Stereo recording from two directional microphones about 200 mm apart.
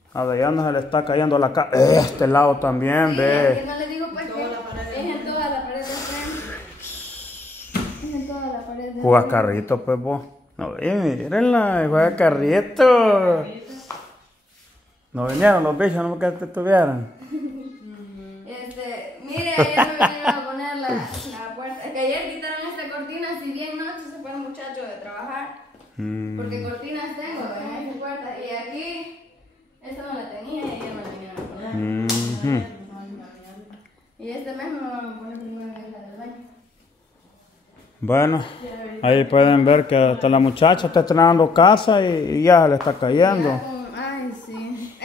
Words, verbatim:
A Dayana se le está cayendo la cara. Este lado también, sí, ve. No le digo pues que es en toda la pared de frente. Es en toda la pared de Juega carrito, pues vos. No, mírenla, juega carrito. No vinieron los bichos, no que te tuvieran. Este, mire, ayer me vinieron a poner la, la puerta. Es que ayer quitaron esta cortina, si bien noche se fue el muchacho de trabajar. Mm. Porque cortinas tengo en esta puerta. Y aquí, esta no la tenía y ayer me la vinieron a poner. Mm-hmm. Y este mes me lo van a poner primero que es la del baño. Bueno, ahí pueden ver que hasta la muchacha está estrenando casa y, y ya le está cayendo.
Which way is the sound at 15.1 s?
10° right (ahead or behind).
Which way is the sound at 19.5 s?
10° right (ahead or behind).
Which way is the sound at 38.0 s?
15° left (ahead or behind).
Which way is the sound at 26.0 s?
10° left (ahead or behind).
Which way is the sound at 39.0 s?
30° left (ahead or behind).